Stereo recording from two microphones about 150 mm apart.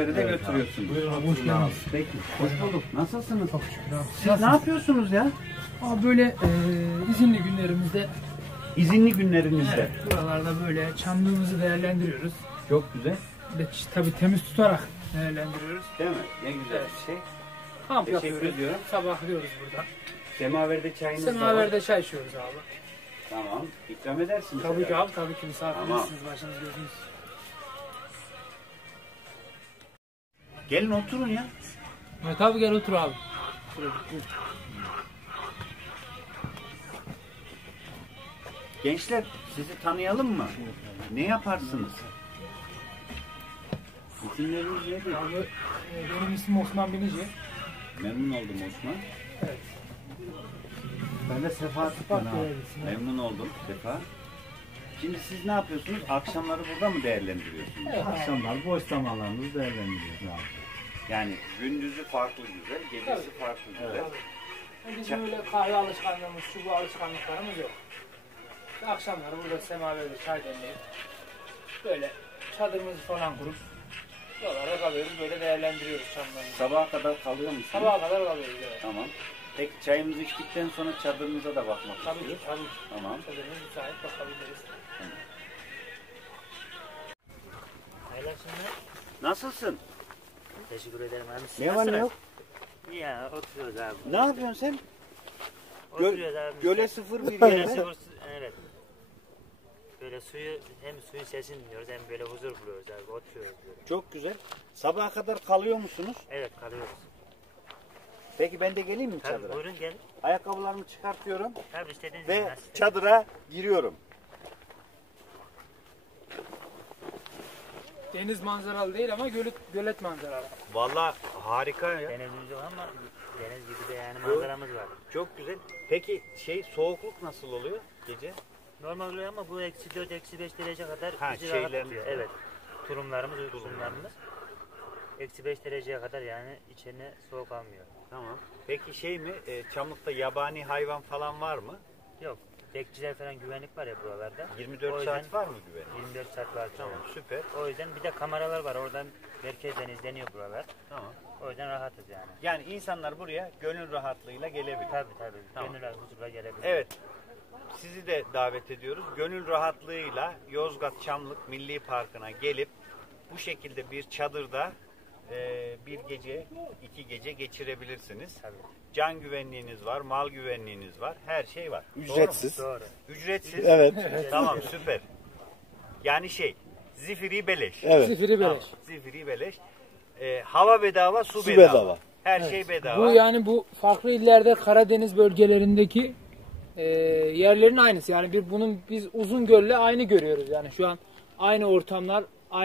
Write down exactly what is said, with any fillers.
de götürüyorsunuz. Buyurun, hoş geldiniz. Peki, hoş bulduk. Nasılsınız? Çok şükür abi. Siz Nasıl? ne yapıyorsunuz ya? Abi böyle e, izinli günlerimizde İzinli günlerimizde. Evet, buralarda böyle çamlığımızı değerlendiriyoruz. Çok güzel. Ve tabii temiz tutarak değerlendiriyoruz. Değil mi? Ne güzel bir şey. Kamp Teşekkür yapıyoruz. ediyorum. Sabahlıyoruz burada. Semaverde çayınız var. Semaverde çay içiyoruz abi. Tamam. İkram edersiniz. Tabii ki abi. Tabii ki misafirsiniz. Tamam. Başınız gözünüz. Gelin oturun ya. Evet abi, gel otur abi. Gençler, sizi tanıyalım mı? Ne yaparsınız? İsimleriniz nedir? Abi, benim ismim Osman Binici. Memnun oldum Osman. Evet. Ben de Sefa Tıpan abi. Memnun oldum Sefa. Şimdi siz ne yapıyorsunuz? Akşamları burada mı değerlendiriyorsunuz? Evet, akşamlar boş zamanlarınızı değerlendiriyorsunuz abi. Yani gündüzü farklı güzel, gecesi Tabii. farklı güzel. Evet. Bizim öyle kahve alışkanlığımız, şu bu alışkanlıklarımız yok. Akşamları burada semaverde çay demleyip böyle çadırımızı falan kurup buralara kalıyoruz, böyle değerlendiriyoruz çamlarımızı. Sabaha kadar kalıyor musunuz? Sabaha kadar kalıyoruz, evet. Tamam. Peki çayımızı içtikten sonra çadırımıza da bakmak tabii istiyoruz. Tabii ki, tabii ki. Tamam. Çadırımız müsait, bakabiliriz. Tamam. Hayırlısınlar. Nasılsın? Teşekkür ederim abi. Ne var ne yok? Ya oturuyoruz abi. Ne yapıyorsun sen? Oturuyoruz abi. Göle sıfır bir göle sıfır, evet. Böyle suyu, hem suyun sesini dinliyoruz hem böyle huzur buluyoruz abi, oturuyoruz böyle. Çok güzel. Sabaha kadar kalıyor musunuz? Evet, kalıyoruz. Peki ben de geleyim mi Tabii, çadıra? Buyurun gel. Ayakkabılarımı çıkartıyorum. Tabii istediğiniz ve gibi, çadıra giriyorum. Deniz manzaralı değil ama gölet, gölet manzaralı. Vallahi harika ya. Denizimiz yok ama deniz gibi de yani manzaramız var. Çok güzel. Peki şey soğukluk nasıl oluyor gece? Normal oluyor ama bu eksi dört, eksi beş derece kadar ha, bizi rahat tutuyor. Evet. Turumlarımız, uykusunlarımız eksi beş dereceye kadar yani içine soğuk almıyor. Tamam. Peki şey mi? E, Çamlık'ta yabani hayvan falan var mı? Yok. Bekçiler falan, güvenlik var ya buralarda. yirmi dört yüzden, saat var mı güvenlik? yirmi dört saat var. Tamam, süper. O yüzden bir de kameralar var. Oradan merkezden izleniyor buralar. Tamam. O yüzden rahatız yani. Yani insanlar buraya gönül rahatlığıyla gelebilir. Tabii tabii. Tamam. Gönül huzurla gelebilir. Evet. Sizi de davet ediyoruz. Gönül rahatlığıyla Yozgat Çamlık Milli Parkı'na gelip bu şekilde bir çadırda e, bir gece, iki gece geçirebilirsiniz. Tabii. Can güvenliğiniz var, mal güvenliğiniz var, her şey var. Ücretsiz. Doğru. Doğru. Ücretsiz. Evet. Tamam, süper. Yani şey, zifiri beleş. Evet. Zifiri beleş. Tamam, zifiri beleş. Ee, hava bedava, su, su bedava. bedava. Her evet. şey bedava. Bu yani bu farklı illerde Karadeniz bölgelerindeki e, yerlerin aynısı. Yani bir bunun biz Uzungöl'le aynı görüyoruz. Yani şu an aynı ortamlar,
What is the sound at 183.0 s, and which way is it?
Speech, 35° right (ahead or behind).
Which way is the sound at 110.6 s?
20° right (ahead or behind).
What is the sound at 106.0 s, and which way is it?
Speech, 30° right (ahead or behind).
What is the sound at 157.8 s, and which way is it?
Speech, 10° left (ahead or behind).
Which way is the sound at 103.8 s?
45° right (ahead or behind).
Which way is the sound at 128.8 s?
10° right (ahead or behind).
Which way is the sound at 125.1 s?
10° left (ahead or behind).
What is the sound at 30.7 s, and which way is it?
A man's voice, 10° left (ahead or behind).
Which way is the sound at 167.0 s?
10° left (ahead or behind).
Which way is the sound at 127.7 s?
50° left (ahead or behind).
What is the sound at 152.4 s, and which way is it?
Speech, 5° left (ahead or behind).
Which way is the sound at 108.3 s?
35° right (ahead or behind).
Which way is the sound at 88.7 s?
Centre (ahead or behind).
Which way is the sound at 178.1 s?
35° right (ahead or behind).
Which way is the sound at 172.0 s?
55° left (ahead or behind).